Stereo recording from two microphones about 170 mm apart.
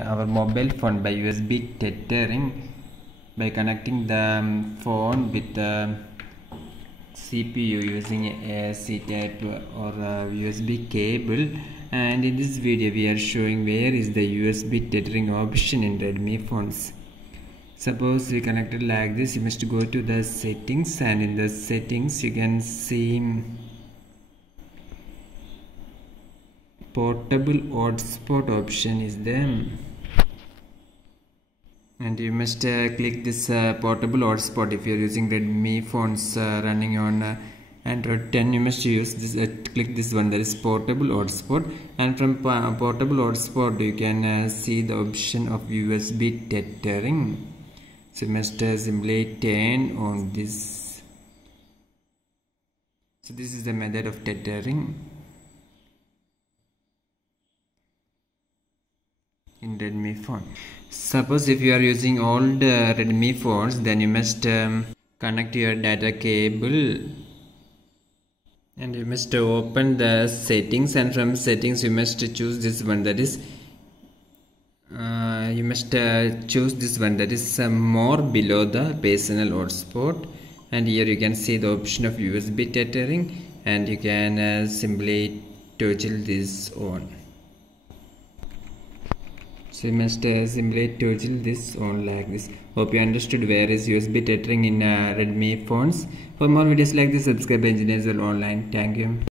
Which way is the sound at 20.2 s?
90° right.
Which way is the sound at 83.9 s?
30° right (ahead or behind).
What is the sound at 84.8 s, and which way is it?
A man's voice, 30° right (ahead or behind).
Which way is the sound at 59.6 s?
20° right (ahead or behind).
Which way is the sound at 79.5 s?
35° right (ahead or behind).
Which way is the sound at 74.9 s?
25° right (ahead or behind).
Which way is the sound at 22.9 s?
90° right.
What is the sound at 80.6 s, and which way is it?
A man's voice, 35° right (ahead or behind).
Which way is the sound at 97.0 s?
40° right (ahead or behind).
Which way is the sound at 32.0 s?
20° right (ahead or behind).